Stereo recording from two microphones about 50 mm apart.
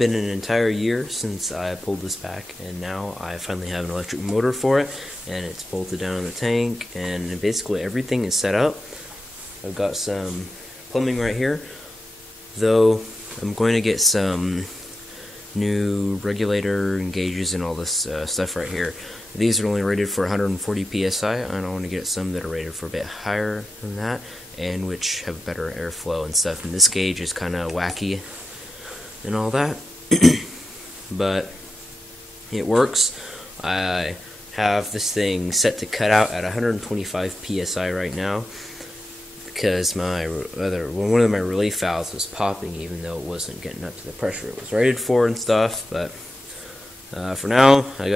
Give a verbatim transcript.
been an entire year since I pulled this back, and now I finally have an electric motor for it, and it's bolted down in the tank, and basically everything is set up. I've got some plumbing right here, though I'm going to get some new regulator and gauges and all this uh, stuff right here. These are only rated for one hundred forty P S I, and I want to get some that are rated for a bit higher than that, and which have better airflow and stuff. And this gauge is kind of wacky and all that, but it works. I have this thing set to cut out at one hundred twenty-five P S I right now, because my other one of my relief valves was popping, even though it wasn't getting up to the pressure it was rated for and stuff. But uh, for now, I got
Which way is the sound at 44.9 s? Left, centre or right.
Centre.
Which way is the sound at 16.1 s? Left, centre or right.
Centre.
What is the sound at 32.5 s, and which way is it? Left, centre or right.
Speech, centre.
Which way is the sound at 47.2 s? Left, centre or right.
Centre.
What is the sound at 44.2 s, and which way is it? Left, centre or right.
Speech, centre.